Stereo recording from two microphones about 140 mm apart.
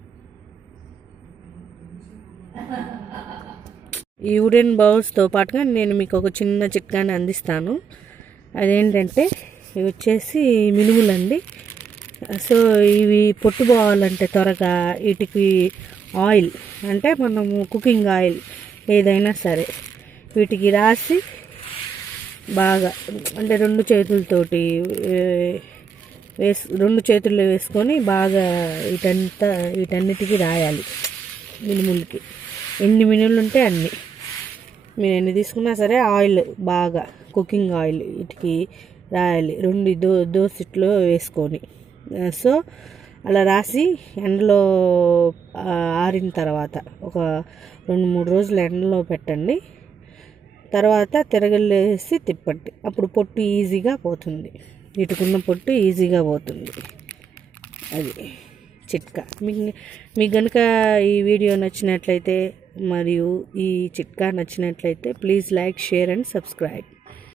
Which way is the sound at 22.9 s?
25° left (ahead or behind).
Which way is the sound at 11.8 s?
15° left (ahead or behind).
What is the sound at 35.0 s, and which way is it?
Speech, centre (ahead or behind).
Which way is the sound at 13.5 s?
30° left (ahead or behind).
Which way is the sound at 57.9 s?
Centre (ahead or behind).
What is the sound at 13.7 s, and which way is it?
Speech, 10° left (ahead or behind).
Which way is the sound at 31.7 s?
15° left (ahead or behind).